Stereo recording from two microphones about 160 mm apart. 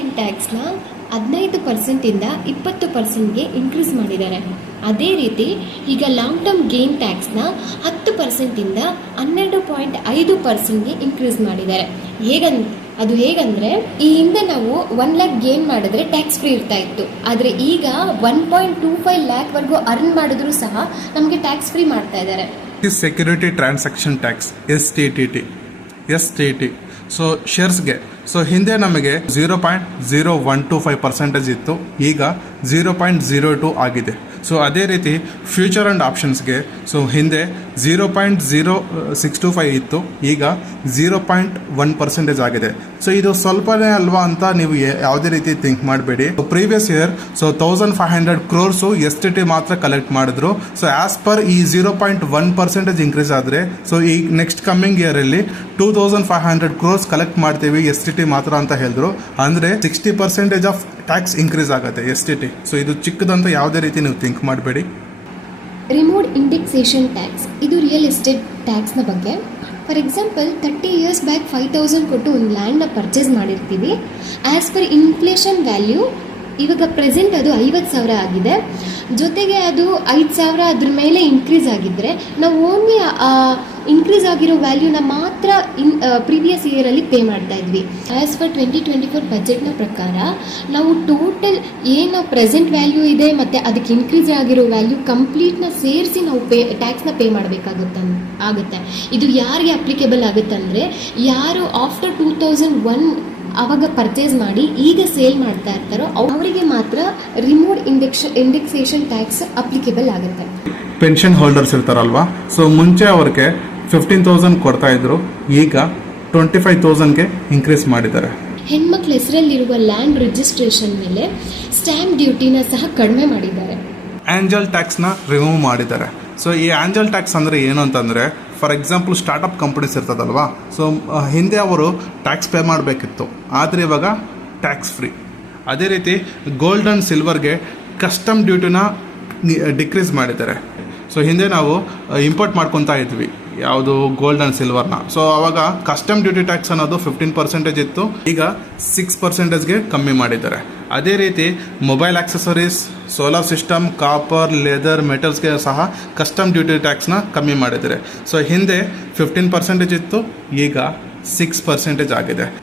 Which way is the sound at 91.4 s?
25° right (ahead or behind).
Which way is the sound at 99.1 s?
30° right (ahead or behind).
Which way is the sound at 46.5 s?
10° left (ahead or behind).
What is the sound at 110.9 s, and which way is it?
Speech, 10° left (ahead or behind).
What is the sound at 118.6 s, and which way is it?
A woman's voice, 30° right (ahead or behind).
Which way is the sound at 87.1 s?
25° right (ahead or behind).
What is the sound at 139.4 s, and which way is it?
Speech, 10° left (ahead or behind).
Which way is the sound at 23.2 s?
10° left (ahead or behind).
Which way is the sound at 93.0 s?
25° right (ahead or behind).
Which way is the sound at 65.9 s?
25° right (ahead or behind).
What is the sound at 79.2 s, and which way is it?
A woman's voice, 25° right (ahead or behind).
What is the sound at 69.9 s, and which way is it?
A woman's voice, 20° right (ahead or behind).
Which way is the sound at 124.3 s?
10° left (ahead or behind).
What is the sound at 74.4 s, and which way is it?
A woman's voice, 25° right (ahead or behind).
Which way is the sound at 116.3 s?
10° left (ahead or behind).